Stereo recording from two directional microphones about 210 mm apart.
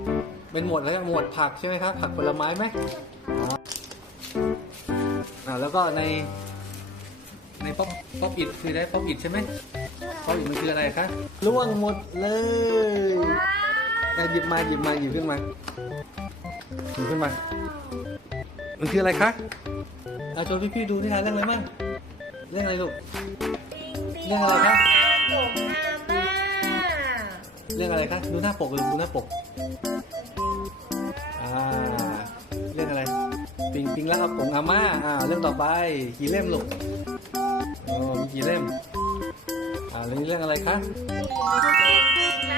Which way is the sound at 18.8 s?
Centre (ahead or behind).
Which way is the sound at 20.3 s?
25° left (ahead or behind).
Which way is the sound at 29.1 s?
30° left (ahead or behind).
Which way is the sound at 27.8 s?
25° left (ahead or behind).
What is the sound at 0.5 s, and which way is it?
Speech, 25° left (ahead or behind).